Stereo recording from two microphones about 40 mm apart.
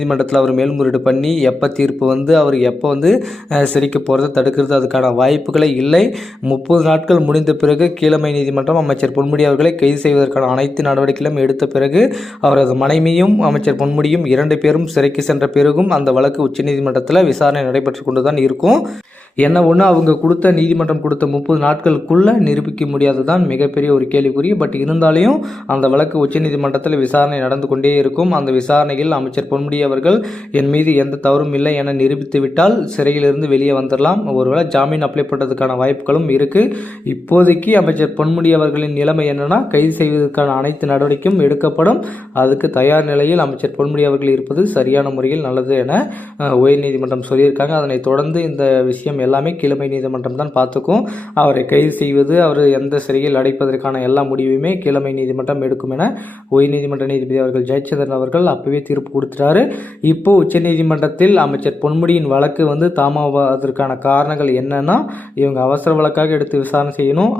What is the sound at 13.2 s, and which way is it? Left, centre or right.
Speech, centre.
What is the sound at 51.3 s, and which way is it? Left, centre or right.
Speech, left.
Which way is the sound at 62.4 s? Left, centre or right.
Left.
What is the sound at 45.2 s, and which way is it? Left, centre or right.
Speech, left.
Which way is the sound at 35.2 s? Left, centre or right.
Left.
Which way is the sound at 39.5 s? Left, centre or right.
Left.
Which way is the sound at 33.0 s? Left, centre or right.
Left.